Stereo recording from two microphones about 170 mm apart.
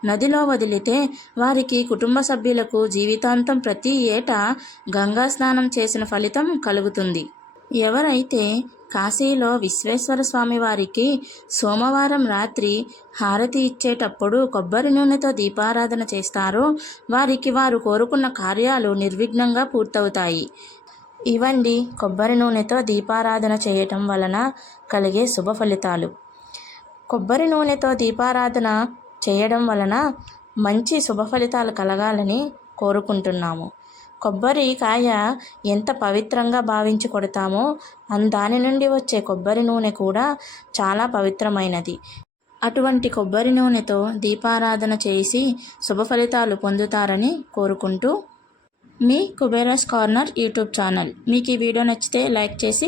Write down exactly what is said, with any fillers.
నదిలో వదిలితే వారికి కుటుంబ సభ్యులకు జీవితాంతం ప్రతి ఏటా గంగా స్నానం చేసిన ఫలితం కలుగుతుంది. ఎవరైతే కాశీలో విశ్వేశ్వర స్వామి వారికి సోమవారం రాత్రి హారతి ఇచ్చేటప్పుడు కొబ్బరి నూనెతో దీపారాధన చేస్తారో వారికి వారు కోరుకున్న కార్యాలు నిర్విఘ్నంగా పూర్తవుతాయి. ఇవండి కొబ్బరి నూనెతో దీపారాధన చేయటం వలన కలిగే శుభ ఫలితాలు. కొబ్బరి నూనెతో దీపారాధన చేయడం వలన మంచి శుభ ఫలితాలు కలగాలని కోరుకుంటున్నాము. కొబ్బరికాయ ఎంత పవిత్రంగా భావించి కొడతామో దాని నుండి వచ్చే కొబ్బరి నూనె కూడా చాలా పవిత్రమైనది. అటువంటి కొబ్బరి నూనెతో దీపారాధన చేసి శుభ ఫలితాలు పొందుతారని కోరుకుంటూ మీ కుబేరాస్ కార్నర్ యూట్యూబ్ ఛానల్. మీకు ఈ వీడియో నచ్చితే లైక్ చేసి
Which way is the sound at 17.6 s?
15° left (ahead or behind).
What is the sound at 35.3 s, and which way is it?
Speech, 20° left (ahead or behind).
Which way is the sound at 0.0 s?
15° left (ahead or behind).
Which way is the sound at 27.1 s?
15° left (ahead or behind).